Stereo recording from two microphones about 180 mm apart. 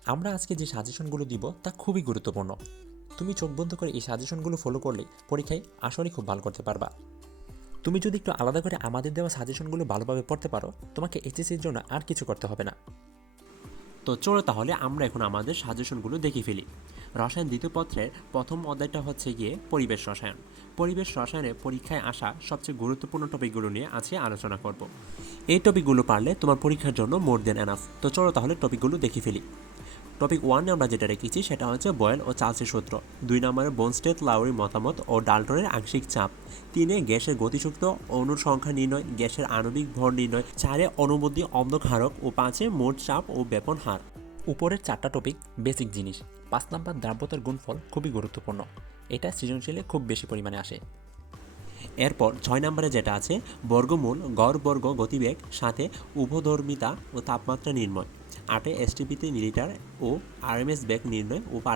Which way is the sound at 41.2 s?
40° right (ahead or behind).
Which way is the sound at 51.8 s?
40° right (ahead or behind).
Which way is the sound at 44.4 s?
25° right (ahead or behind).